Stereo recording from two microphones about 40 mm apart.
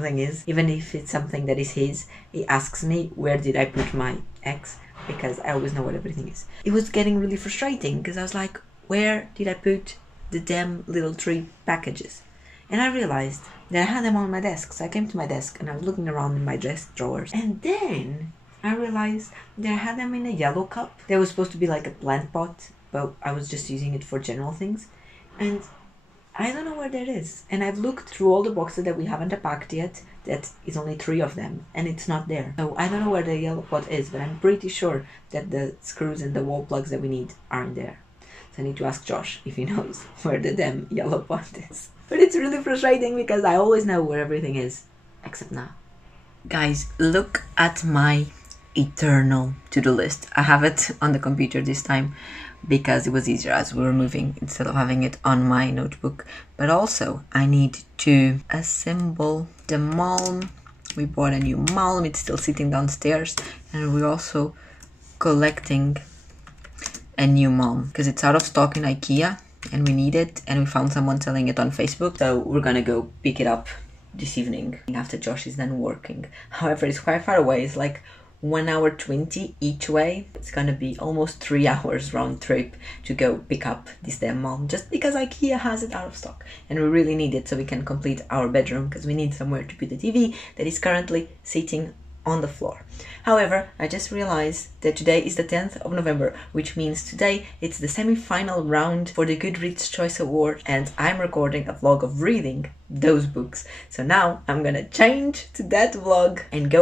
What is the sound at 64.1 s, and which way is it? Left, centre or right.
Speech, centre.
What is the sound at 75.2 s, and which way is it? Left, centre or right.
Speech, left.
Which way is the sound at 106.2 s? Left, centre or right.
Centre.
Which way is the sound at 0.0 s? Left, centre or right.
Centre.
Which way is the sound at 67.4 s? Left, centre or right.
Centre.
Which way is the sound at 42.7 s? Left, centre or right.
Centre.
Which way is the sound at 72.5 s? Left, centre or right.
Centre.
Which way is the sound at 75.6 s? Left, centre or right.
Centre.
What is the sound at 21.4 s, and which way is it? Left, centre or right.
Speech, centre.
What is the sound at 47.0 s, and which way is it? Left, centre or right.
Speech, centre.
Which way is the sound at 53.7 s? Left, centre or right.
Centre.